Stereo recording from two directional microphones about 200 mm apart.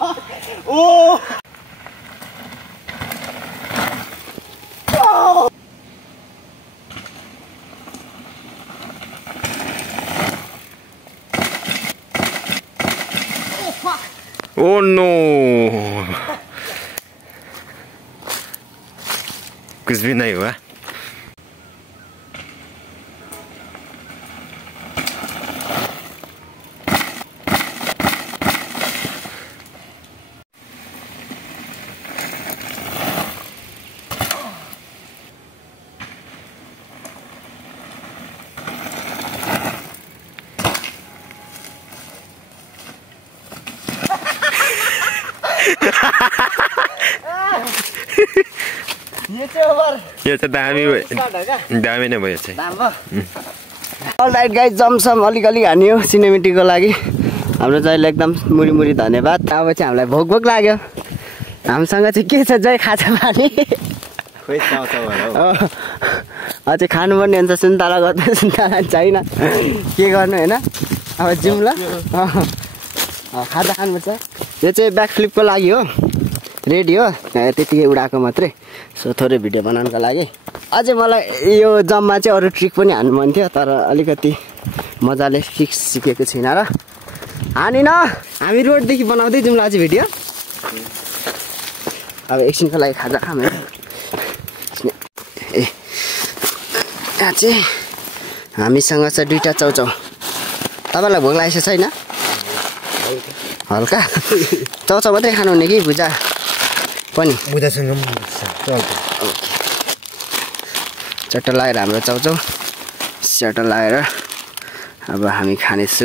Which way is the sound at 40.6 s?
20° left (ahead or behind).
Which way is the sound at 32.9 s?
20° left (ahead or behind).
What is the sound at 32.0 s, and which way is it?
Vehicle, 45° left (ahead or behind).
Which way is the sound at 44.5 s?
Centre (ahead or behind).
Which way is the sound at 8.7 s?
30° left (ahead or behind).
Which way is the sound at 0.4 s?
35° left (ahead or behind).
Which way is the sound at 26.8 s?
5° left (ahead or behind).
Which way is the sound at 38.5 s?
35° left (ahead or behind).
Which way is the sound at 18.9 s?
15° right (ahead or behind).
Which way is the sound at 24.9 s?
35° left (ahead or behind).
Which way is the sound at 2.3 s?
15° left (ahead or behind).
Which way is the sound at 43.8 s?
10° left (ahead or behind).